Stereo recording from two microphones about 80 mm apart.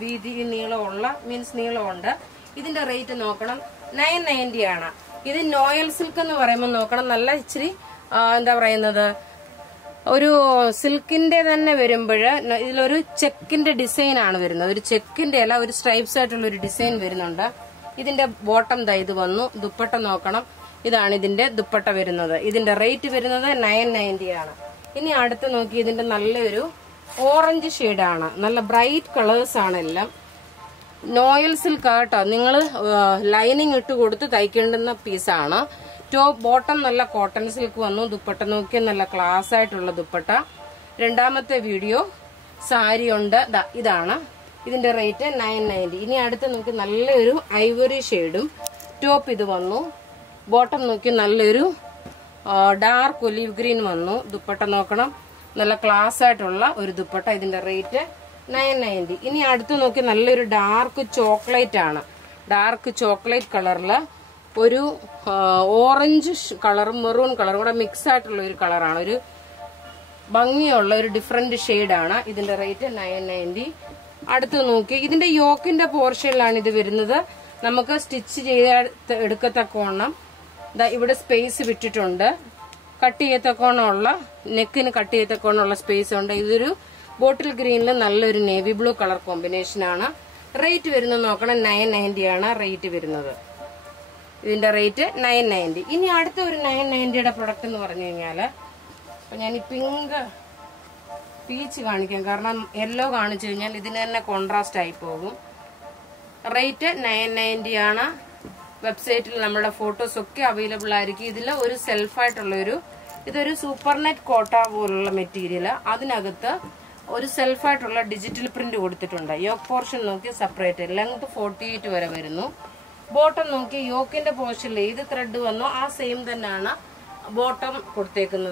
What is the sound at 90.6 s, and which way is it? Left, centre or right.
A woman's voice, left.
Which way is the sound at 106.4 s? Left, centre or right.
Centre.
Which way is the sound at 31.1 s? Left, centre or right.
Left.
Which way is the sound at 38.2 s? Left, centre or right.
Left.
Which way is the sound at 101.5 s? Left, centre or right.
Left.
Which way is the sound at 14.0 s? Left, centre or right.
Left.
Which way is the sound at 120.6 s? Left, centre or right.
Centre.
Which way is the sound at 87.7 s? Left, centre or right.
Left.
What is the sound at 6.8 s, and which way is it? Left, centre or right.
A woman's voice, left.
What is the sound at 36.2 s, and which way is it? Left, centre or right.
Speech, left.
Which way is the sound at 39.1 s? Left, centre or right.
Left.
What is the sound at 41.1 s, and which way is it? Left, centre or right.
Speech, left.